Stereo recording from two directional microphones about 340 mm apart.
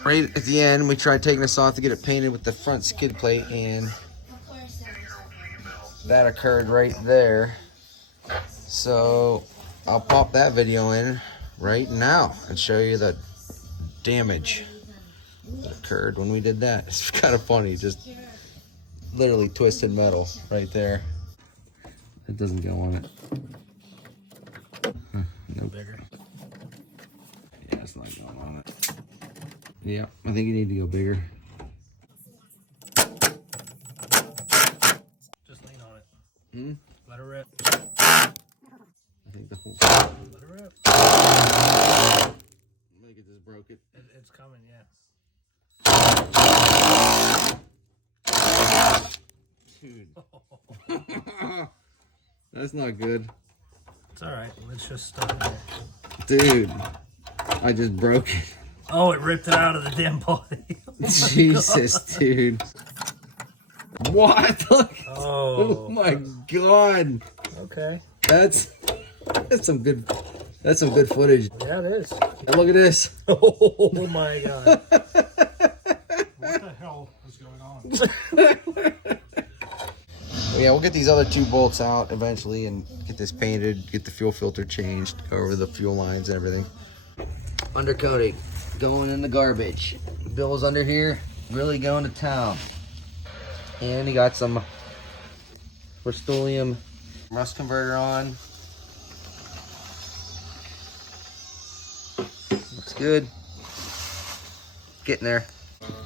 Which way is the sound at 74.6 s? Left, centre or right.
Left.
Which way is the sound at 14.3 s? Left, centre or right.
Centre.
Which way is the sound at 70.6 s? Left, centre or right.
Left.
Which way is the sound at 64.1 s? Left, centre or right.
Left.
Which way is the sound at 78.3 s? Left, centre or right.
Left.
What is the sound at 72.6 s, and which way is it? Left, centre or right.
Speech, left.